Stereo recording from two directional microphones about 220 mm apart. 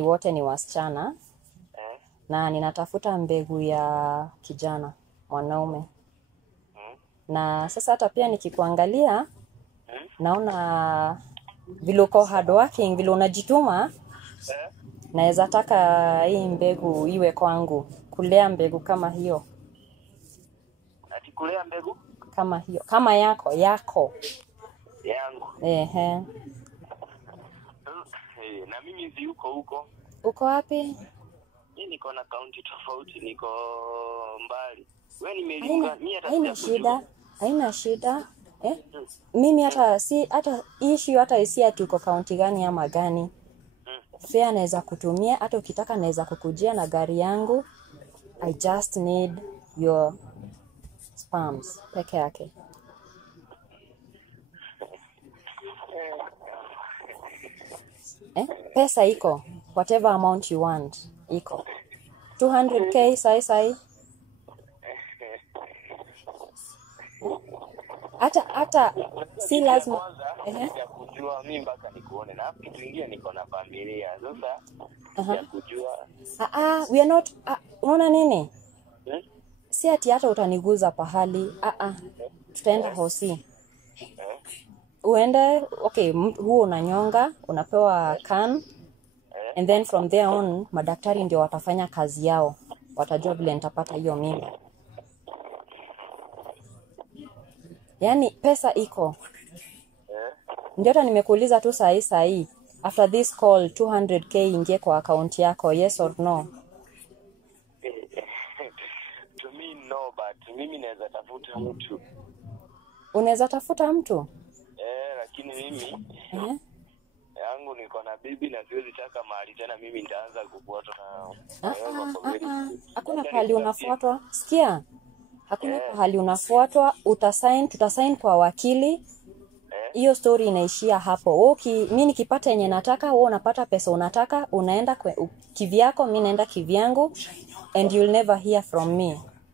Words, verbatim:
wote ni wasichana. Eh. Na ninatafuta mbegu ya kijana mwanaume. Hmm. Na sasa hata pia nikikuangalia hmm. naona vile uko hard working, vile unajituma. Eh. Naweza taka hii mbegu iwe kwangu, kulea mbegu kama hiyo. Ati kulea mbegu kama hiyo, kama yako, yako. Yangu. Ehe. Hey, na mimi si uko huko. Uko wapi? Mimi niko na county tofauti, niko mbali. Wewe nimejiunga, mimi hata haina shida. Haina shida. Eh? Hmm. Mimi hata si hata issue hata isi ati uko county gani ama gani. Hmm. Fare naweza kutumia, hata ukitaka naweza kukujia na gari yangu. I just need your sperms peke yake. Eh? Pesa iko, whatever amount you want, iko. two hundred K sai sai. Hata hata si lazima eh ya kujua mimi mpaka nikuone na kitu kingine niko na familia. Sasa ya kujua ah ah we are not unaona nini? Hmm? Si ati hata utaniguza pahali. Ah ah. Tutaenda hosi. Uende, okay, huo unanyonga, unapewa can, and then from there on, madaktari ndio watafanya kazi yao. Watajua vile nitapata hiyo mimba. Yani pesa iko. Ndio hata nimekuuliza tu saa hii saa hii. After this call, two hundred K ingie kwa account yako, yes or no? To me no, but mimi naweza tafuta mtu. Unaweza tafuta mtu? Eh, lakini mimi eh yangu niko na bibi na siwezi taka mahali tena mimi nitaanza kufuatwa na hakuna pahali unafuatwa. Sikia? Hakuna eh. pahali unafuatwa, utasign, tutasign kwa wakili. Hiyo eh. story inaishia hapo. Okay, mimi nikipata yenye nataka, wewe unapata pesa unataka, unaenda kivyako, mimi naenda kivyangu, and you'll never hear from me.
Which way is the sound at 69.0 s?
25° right (ahead or behind).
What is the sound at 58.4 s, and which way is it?
A woman's voice, 25° right (ahead or behind).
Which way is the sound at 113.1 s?
10° right (ahead or behind).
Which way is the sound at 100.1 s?
25° right (ahead or behind).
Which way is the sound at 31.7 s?
35° right (ahead or behind).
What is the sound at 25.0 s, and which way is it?
Speech, 30° right (ahead or behind).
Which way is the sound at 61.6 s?
30° right (ahead or behind).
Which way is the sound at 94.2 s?
30° right (ahead or behind).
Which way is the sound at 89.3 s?
30° right (ahead or behind).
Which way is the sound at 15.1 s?
10° right (ahead or behind).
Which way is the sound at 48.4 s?
10° right (ahead or behind).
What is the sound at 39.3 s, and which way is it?
A woman's voice, 10° right (ahead or behind).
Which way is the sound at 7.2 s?
15° right (ahead or behind).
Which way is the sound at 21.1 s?
25° right (ahead or behind).